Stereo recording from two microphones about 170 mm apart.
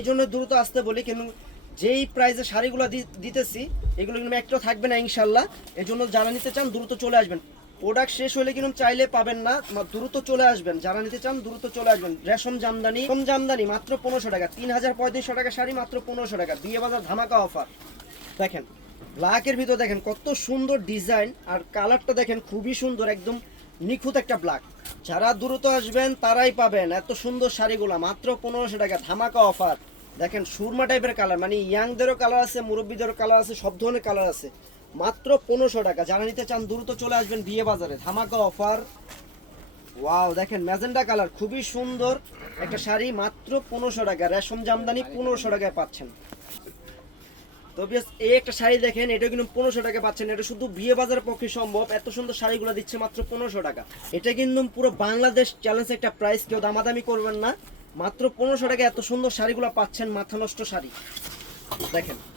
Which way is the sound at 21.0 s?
55° left (ahead or behind).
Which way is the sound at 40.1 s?
35° left (ahead or behind).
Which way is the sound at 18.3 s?
40° left (ahead or behind).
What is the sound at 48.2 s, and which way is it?
Speech, 55° left (ahead or behind).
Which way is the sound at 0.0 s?
55° left (ahead or behind).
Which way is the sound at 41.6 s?
45° left (ahead or behind).